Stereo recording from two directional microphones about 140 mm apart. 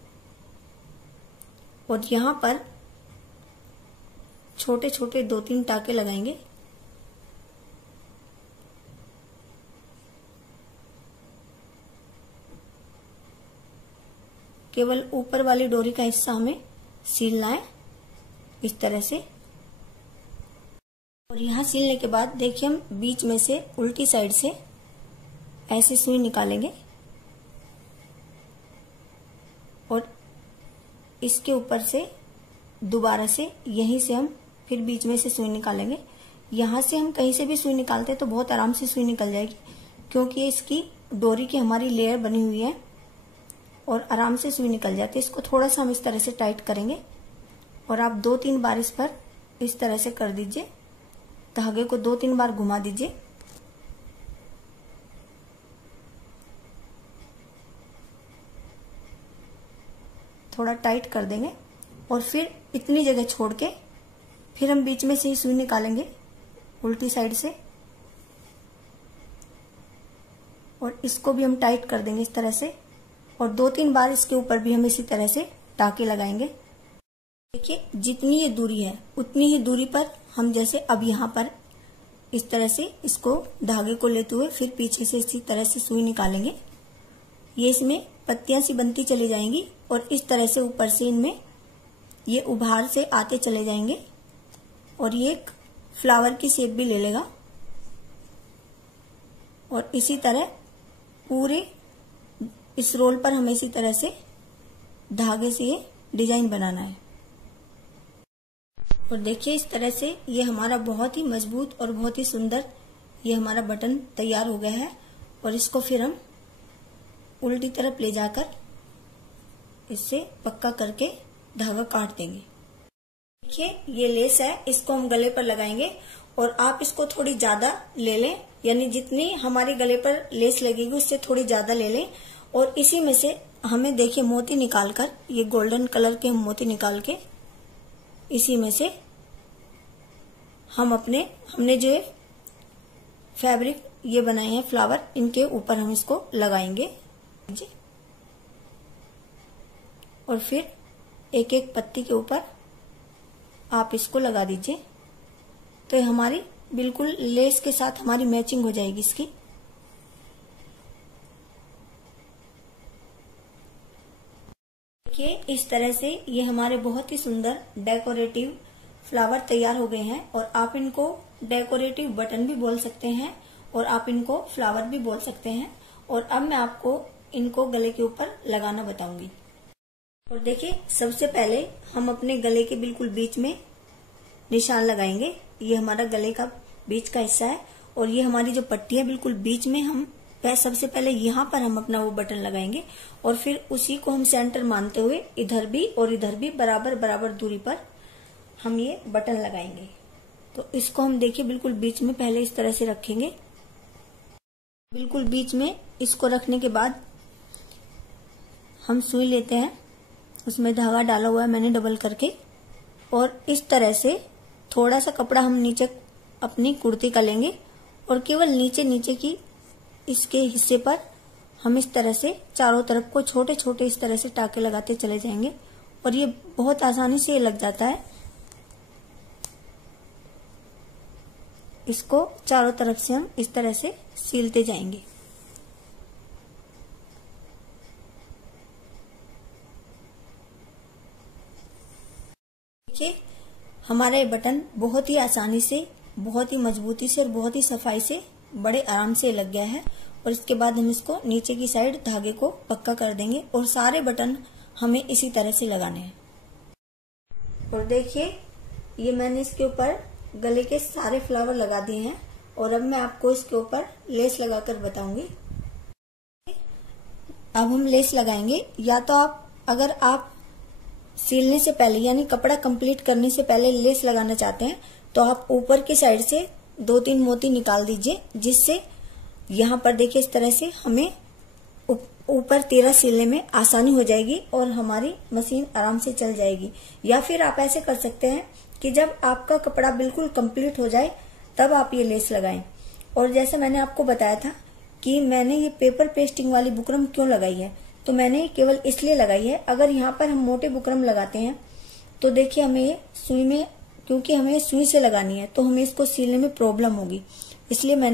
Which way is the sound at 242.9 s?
40° left (ahead or behind).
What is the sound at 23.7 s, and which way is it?
A woman's voice, 35° left (ahead or behind).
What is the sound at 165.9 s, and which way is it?
Speech, 40° left (ahead or behind).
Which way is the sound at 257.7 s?
75° left (ahead or behind).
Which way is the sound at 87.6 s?
40° left (ahead or behind).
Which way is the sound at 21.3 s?
40° left (ahead or behind).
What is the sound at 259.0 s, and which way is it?
A woman's voice, 55° left (ahead or behind).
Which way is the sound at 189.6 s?
45° left (ahead or behind).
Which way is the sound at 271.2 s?
45° left (ahead or behind).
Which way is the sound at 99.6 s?
35° left (ahead or behind).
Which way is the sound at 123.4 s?
45° left (ahead or behind).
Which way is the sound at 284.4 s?
50° left (ahead or behind).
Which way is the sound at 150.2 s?
35° left (ahead or behind).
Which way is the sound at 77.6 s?
40° left (ahead or behind).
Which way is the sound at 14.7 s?
40° left (ahead or behind).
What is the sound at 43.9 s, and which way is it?
A woman's voice, 30° left (ahead or behind).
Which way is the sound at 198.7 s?
55° left (ahead or behind).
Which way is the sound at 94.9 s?
35° left (ahead or behind).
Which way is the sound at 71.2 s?
25° left (ahead or behind).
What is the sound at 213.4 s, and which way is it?
A woman's voice, 35° left (ahead or behind).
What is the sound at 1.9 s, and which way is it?
A woman's voice, 40° left (ahead or behind).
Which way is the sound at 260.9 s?
55° left (ahead or behind).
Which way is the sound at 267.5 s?
40° left (ahead or behind).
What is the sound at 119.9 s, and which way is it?
Speech, 40° left (ahead or behind).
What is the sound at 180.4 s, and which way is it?
Speech, 50° left (ahead or behind).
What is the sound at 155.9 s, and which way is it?
A woman's voice, 35° left (ahead or behind).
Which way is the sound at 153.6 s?
35° left (ahead or behind).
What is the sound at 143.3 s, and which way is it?
A woman's voice, 40° left (ahead or behind).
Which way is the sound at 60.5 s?
30° left (ahead or behind).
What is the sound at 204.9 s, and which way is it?
Speech, 30° left (ahead or behind).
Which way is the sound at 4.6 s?
35° left (ahead or behind).